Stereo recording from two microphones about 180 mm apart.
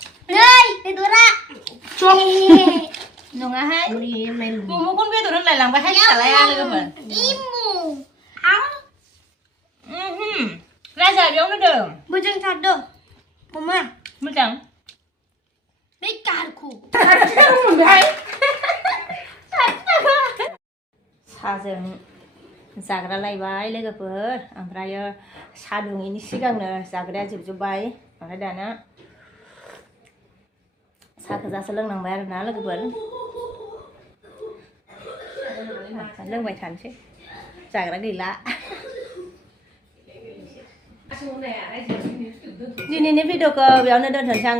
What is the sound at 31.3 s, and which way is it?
A woman's voice, 5° left (ahead or behind).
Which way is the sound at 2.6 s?
5° right (ahead or behind).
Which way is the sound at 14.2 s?
Centre (ahead or behind).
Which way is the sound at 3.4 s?
10° right (ahead or behind).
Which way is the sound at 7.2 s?
5° left (ahead or behind).